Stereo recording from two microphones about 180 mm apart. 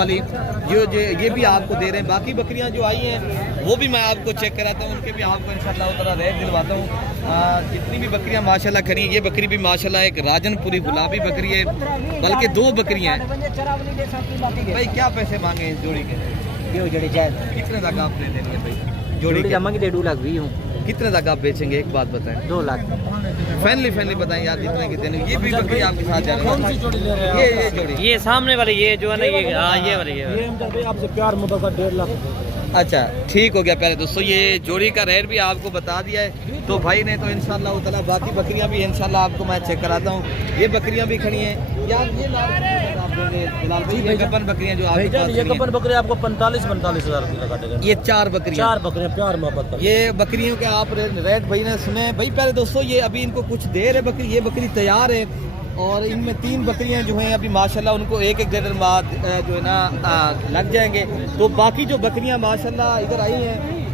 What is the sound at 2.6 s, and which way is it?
Speech, 40° left (ahead or behind).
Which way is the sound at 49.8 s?
60° right (ahead or behind).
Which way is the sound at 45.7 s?
Centre (ahead or behind).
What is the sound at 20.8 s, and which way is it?
Speech, 55° left (ahead or behind).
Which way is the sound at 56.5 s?
25° right (ahead or behind).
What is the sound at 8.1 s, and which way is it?
Speech, 80° left.